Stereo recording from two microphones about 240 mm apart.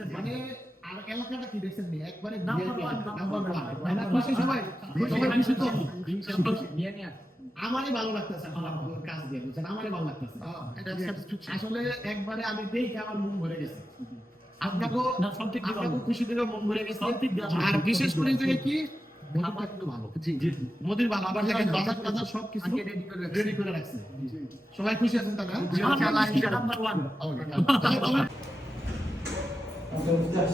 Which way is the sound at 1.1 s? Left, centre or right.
Left.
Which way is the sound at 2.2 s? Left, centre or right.
Centre.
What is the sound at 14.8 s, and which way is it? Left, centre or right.
A man's voice, centre.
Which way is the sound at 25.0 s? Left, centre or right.
Centre.